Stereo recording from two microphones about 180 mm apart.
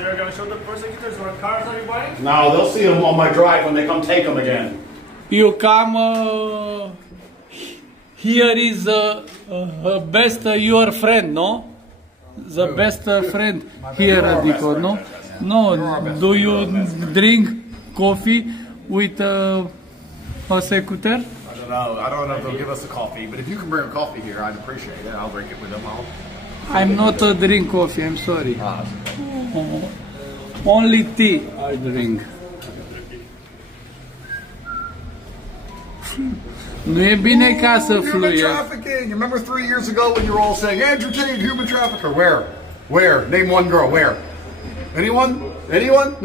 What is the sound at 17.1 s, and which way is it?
A man's voice, 25° right (ahead or behind).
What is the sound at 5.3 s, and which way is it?
Speech, 40° right (ahead or behind).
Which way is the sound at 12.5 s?
30° right (ahead or behind).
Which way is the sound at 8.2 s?
35° right (ahead or behind).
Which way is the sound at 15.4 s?
35° right (ahead or behind).